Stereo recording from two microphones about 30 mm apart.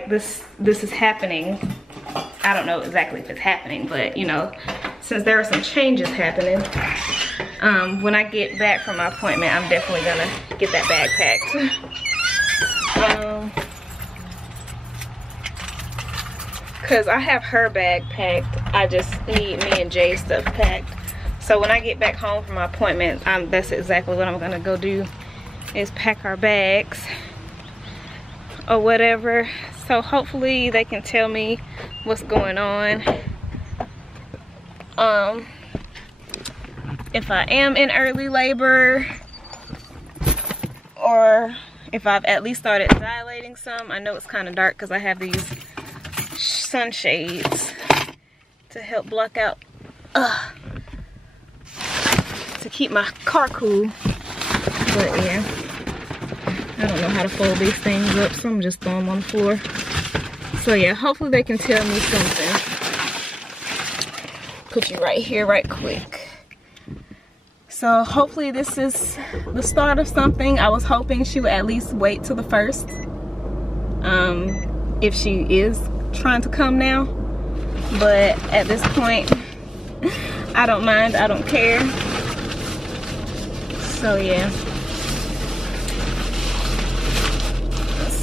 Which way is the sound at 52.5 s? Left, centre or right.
Centre.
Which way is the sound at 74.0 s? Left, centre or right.
Centre.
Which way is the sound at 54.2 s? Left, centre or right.
Centre.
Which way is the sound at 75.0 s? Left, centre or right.
Left.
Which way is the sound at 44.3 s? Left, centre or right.
Centre.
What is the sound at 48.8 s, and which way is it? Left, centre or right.
Speech, centre.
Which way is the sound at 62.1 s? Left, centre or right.
Right.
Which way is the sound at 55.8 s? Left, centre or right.
Centre.